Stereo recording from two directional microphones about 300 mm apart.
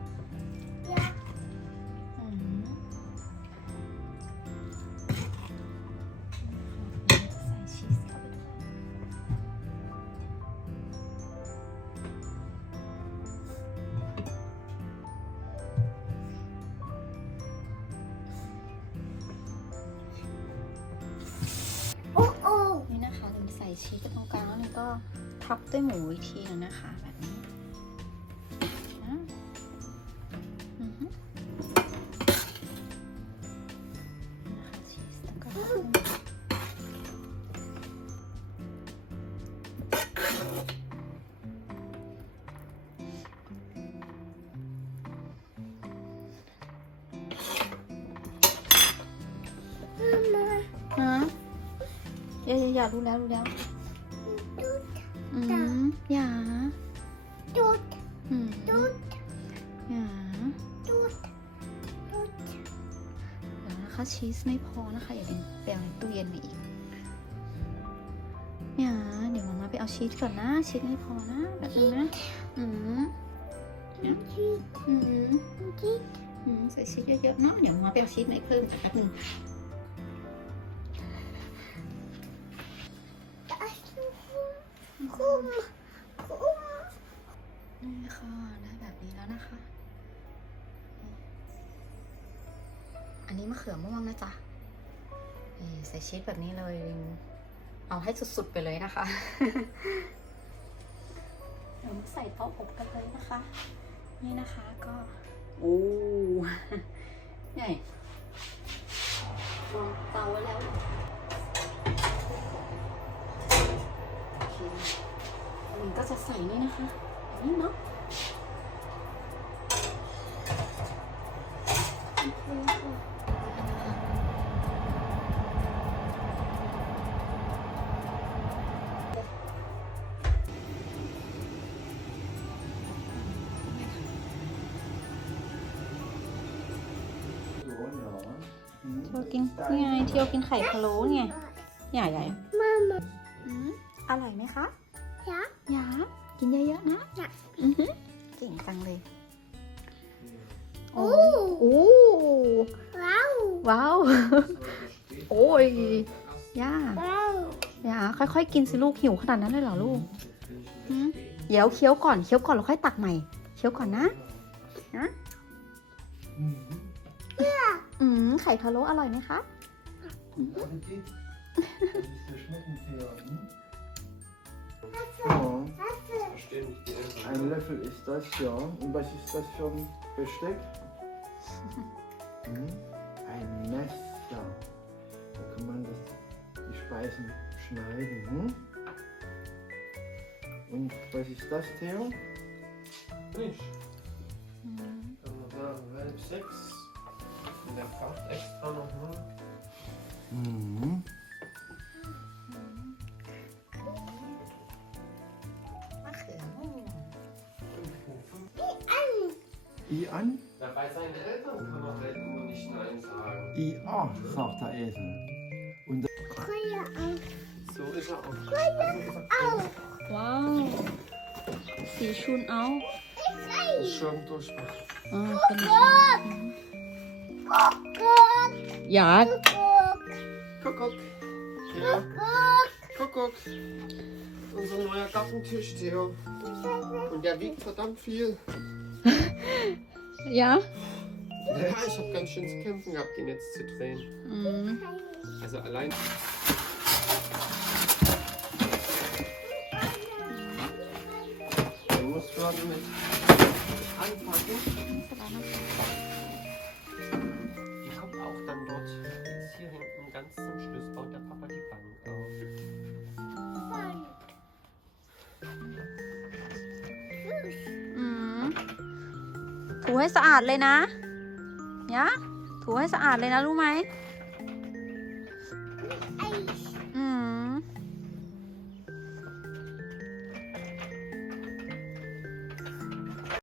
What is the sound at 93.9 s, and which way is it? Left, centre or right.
Speech, centre.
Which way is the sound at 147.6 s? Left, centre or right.
Centre.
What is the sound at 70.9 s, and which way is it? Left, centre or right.
Music, centre.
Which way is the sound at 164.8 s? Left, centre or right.
Centre.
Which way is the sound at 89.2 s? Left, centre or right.
Centre.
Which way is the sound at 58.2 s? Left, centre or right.
Centre.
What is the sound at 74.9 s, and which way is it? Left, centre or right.
Music, left.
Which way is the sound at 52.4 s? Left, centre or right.
Centre.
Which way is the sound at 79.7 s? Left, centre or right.
Centre.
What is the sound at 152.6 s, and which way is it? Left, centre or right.
A child's voice, centre.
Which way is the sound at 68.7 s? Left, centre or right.
Centre.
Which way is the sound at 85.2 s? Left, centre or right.
Centre.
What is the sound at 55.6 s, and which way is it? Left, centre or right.
A child's voice, centre.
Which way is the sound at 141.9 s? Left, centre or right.
Centre.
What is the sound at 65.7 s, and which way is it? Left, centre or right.
Speech, centre.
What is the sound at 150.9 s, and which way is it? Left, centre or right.
A child's voice, centre.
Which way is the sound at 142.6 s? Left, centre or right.
Centre.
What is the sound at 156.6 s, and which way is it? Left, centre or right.
A child's voice, centre.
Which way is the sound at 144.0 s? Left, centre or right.
Centre.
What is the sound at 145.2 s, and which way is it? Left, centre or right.
A child's voice, centre.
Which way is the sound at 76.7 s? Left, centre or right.
Left.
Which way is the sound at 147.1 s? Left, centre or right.
Centre.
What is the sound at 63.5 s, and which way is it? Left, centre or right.
Music, centre.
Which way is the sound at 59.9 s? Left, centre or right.
Centre.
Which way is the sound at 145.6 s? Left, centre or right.
Centre.